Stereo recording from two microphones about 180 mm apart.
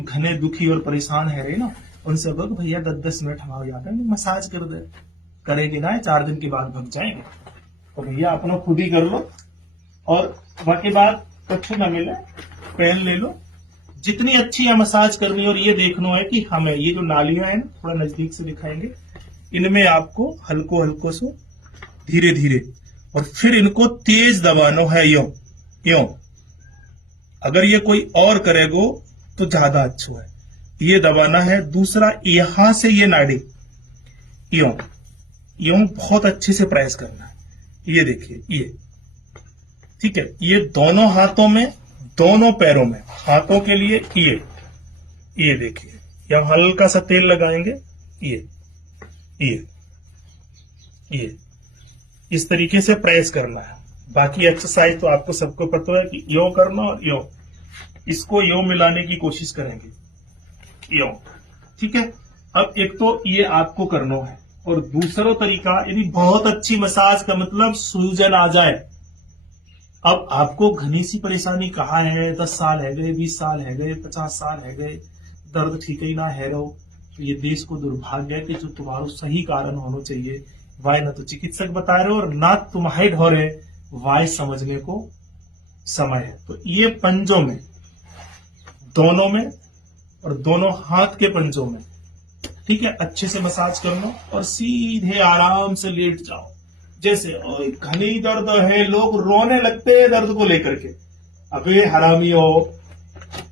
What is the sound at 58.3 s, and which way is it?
A man's voice, 15° right (ahead or behind).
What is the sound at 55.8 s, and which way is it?
Speech, 25° right (ahead or behind).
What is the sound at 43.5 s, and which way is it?
Speech, 75° right (ahead or behind).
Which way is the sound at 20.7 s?
65° right (ahead or behind).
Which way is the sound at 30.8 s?
90° right.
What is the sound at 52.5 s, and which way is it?
A man's voice, 55° right (ahead or behind).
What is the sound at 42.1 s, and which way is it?
A man's voice, 60° right (ahead or behind).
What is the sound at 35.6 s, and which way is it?
Speech, 75° right (ahead or behind).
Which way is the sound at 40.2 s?
75° right (ahead or behind).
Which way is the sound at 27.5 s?
85° right.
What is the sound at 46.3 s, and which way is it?
A man's voice, 60° right (ahead or behind).